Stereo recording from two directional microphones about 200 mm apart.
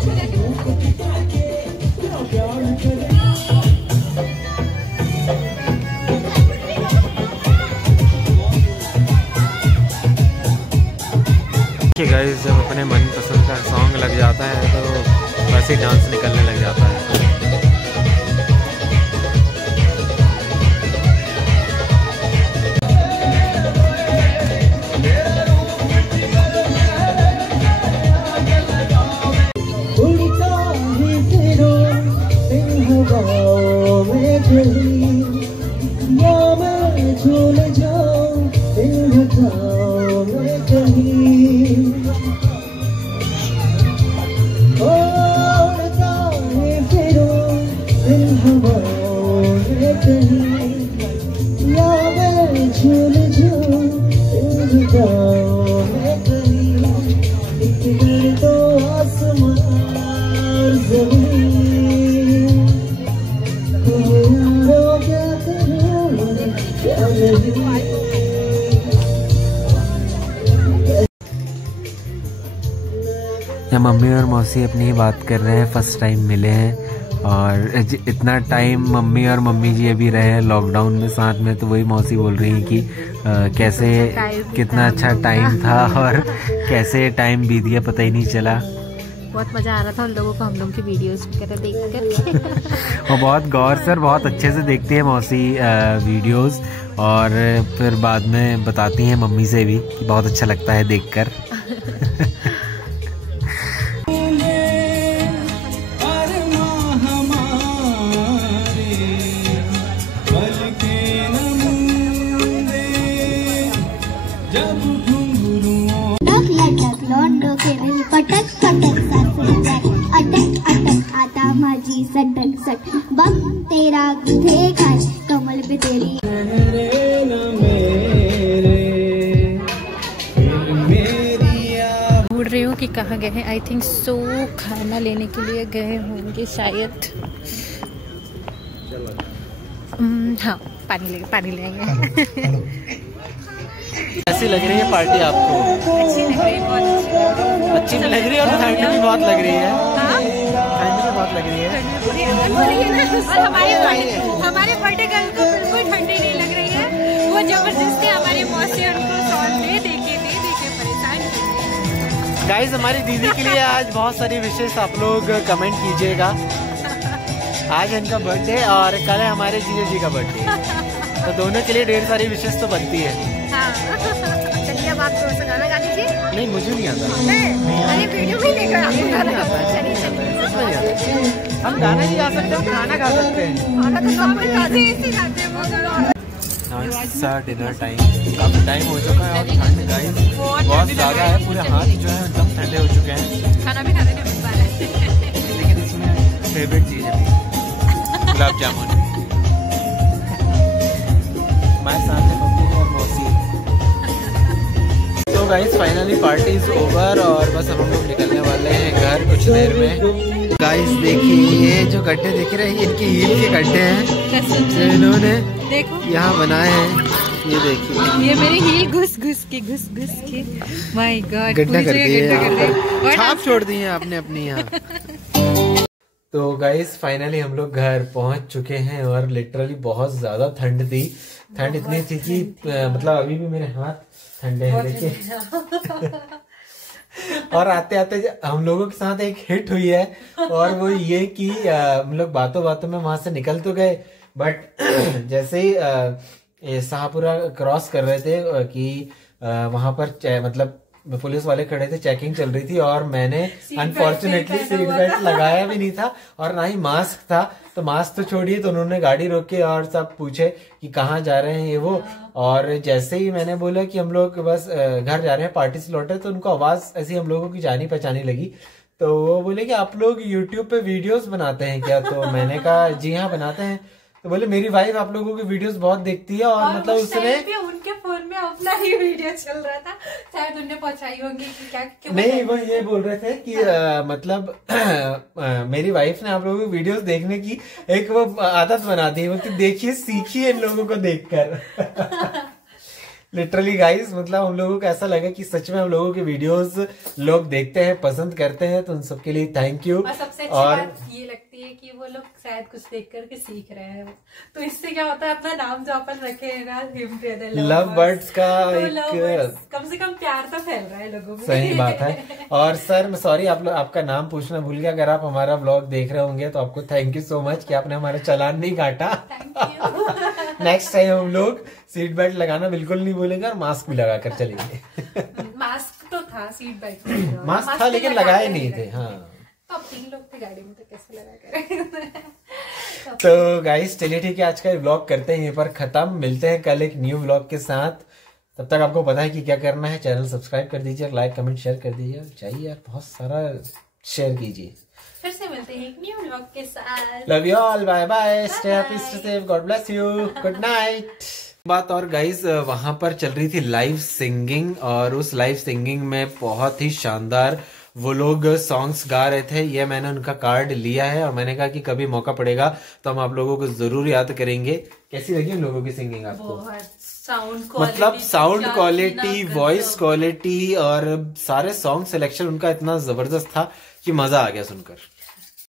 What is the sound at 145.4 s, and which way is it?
Music, 15° right (ahead or behind).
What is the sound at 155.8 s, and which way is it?
Music, 25° right (ahead or behind).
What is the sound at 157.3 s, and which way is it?
Speech, 25° right (ahead or behind).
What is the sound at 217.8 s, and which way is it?
Music, 25° left (ahead or behind).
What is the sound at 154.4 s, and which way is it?
Chatter, 25° right (ahead or behind).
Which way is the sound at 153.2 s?
25° right (ahead or behind).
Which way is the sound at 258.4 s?
Centre (ahead or behind).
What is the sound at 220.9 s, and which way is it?
Speech, 35° right (ahead or behind).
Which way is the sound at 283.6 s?
Centre (ahead or behind).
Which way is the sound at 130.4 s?
50° right (ahead or behind).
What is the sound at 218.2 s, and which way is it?
A woman's voice, 30° right (ahead or behind).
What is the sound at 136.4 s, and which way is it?
Speech, 25° right (ahead or behind).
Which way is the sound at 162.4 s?
10° left (ahead or behind).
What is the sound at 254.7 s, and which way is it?
Speech, 10° right (ahead or behind).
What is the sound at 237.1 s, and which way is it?
Speech, centre (ahead or behind).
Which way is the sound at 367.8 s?
10° left (ahead or behind).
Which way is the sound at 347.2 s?
5° left (ahead or behind).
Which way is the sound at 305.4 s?
10° right (ahead or behind).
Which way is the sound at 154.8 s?
5° right (ahead or behind).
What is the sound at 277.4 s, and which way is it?
Speech, 10° right (ahead or behind).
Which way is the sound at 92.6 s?
20° left (ahead or behind).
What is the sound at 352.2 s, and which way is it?
Speech, centre (ahead or behind).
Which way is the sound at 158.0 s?
20° right (ahead or behind).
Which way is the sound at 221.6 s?
5° left (ahead or behind).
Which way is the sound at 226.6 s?
Centre (ahead or behind).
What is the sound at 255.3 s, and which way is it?
Speech, centre (ahead or behind).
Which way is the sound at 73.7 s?
20° left (ahead or behind).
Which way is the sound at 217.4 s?
25° left (ahead or behind).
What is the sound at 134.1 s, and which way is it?
A woman's voice, centre (ahead or behind).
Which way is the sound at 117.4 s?
45° right (ahead or behind).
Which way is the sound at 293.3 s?
Centre (ahead or behind).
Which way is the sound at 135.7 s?
5° right (ahead or behind).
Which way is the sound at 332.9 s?
Centre (ahead or behind).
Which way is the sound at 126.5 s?
25° right (ahead or behind).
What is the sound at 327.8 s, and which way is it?
Speech, centre (ahead or behind).